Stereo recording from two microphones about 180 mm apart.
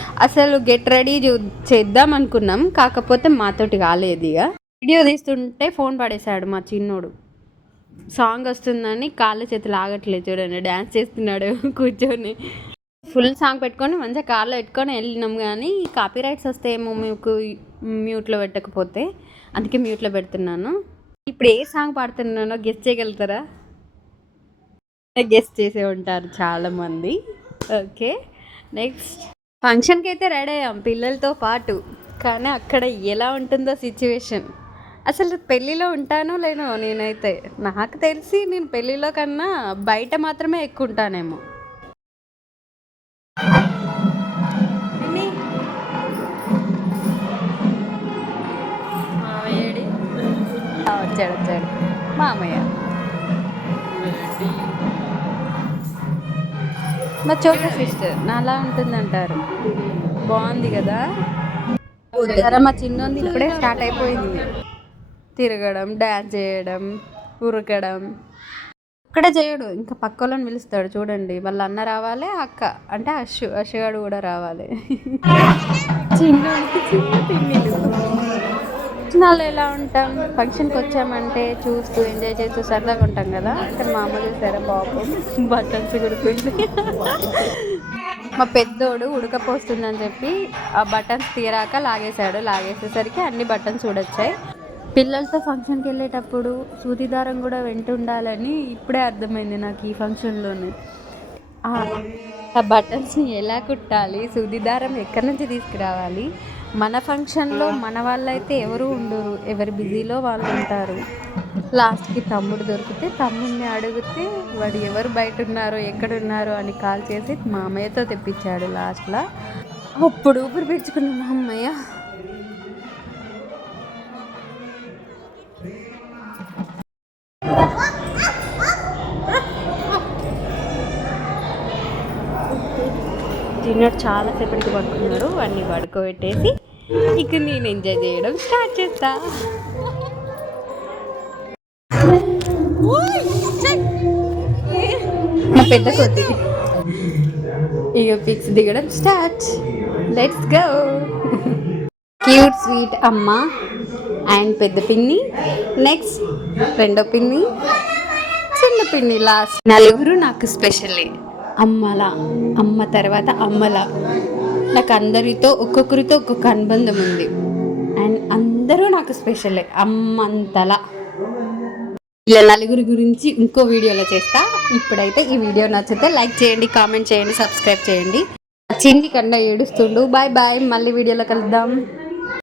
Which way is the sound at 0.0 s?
10° left (ahead or behind).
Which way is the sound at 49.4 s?
10° right (ahead or behind).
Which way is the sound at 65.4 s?
10° left (ahead or behind).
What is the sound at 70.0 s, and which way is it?
A woman's voice, 15° left (ahead or behind).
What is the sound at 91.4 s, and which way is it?
A woman's voice, 10° left (ahead or behind).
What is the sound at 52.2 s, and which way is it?
A woman's voice, 5° left (ahead or behind).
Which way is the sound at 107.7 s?
Centre (ahead or behind).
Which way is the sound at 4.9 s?
Centre (ahead or behind).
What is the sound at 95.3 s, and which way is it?
A woman's voice, 10° left (ahead or behind).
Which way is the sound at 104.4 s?
5° left (ahead or behind).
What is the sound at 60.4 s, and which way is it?
Speech, 5° left (ahead or behind).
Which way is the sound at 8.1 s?
5° left (ahead or behind).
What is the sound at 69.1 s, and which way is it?
Speech, centre (ahead or behind).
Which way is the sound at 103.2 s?
25° left (ahead or behind).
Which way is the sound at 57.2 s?
Centre (ahead or behind).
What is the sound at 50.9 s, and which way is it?
Music, 5° left (ahead or behind).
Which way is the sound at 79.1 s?
Centre (ahead or behind).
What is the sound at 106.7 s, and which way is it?
A woman's voice, 20° left (ahead or behind).